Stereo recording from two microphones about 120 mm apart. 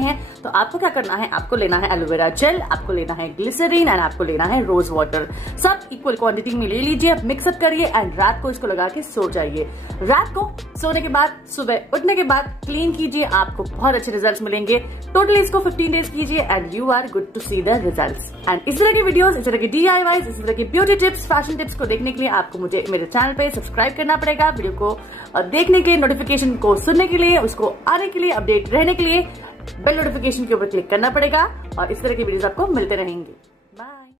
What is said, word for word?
हैं। तो आपको क्या करना है, आपको लेना है एलोवेरा जेल, आपको लेना है ग्लिसरीन एंड आपको लेना है रोज वाटर। सब इक्वल क्वांटिटी में ले लीजिए, मिक्सअप करिए एंड रात को इसको लगा के सो जाइए। रात को सोने के बाद सुबह उठने के बाद क्लीन कीजिए, आपको बहुत अच्छे रिजल्ट्स मिलेंगे। टोटली इसको फिफ्टीन डेज कीजिए and you are good to see the results. And इस तरह की वीडियोस, इस तरह के डी आई वाईज, इस तरह के ब्यूटी टिप्स, फैशन टिप्स को देखने के लिए आपको मुझे मेरे चैनल पे सब्सक्राइब करना पड़ेगा। वीडियो को देखने के, नोटिफिकेशन को सुनने के लिए, उसको आने के लिए, अपडेट रहने के लिए बेल नोटिफिकेशन के ऊपर क्लिक करना पड़ेगा और इस तरह की वीडियोस आपको मिलते रहेंगे।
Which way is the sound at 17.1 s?
20° left (ahead or behind).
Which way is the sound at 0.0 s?
20° left (ahead or behind).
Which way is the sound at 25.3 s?
20° left (ahead or behind).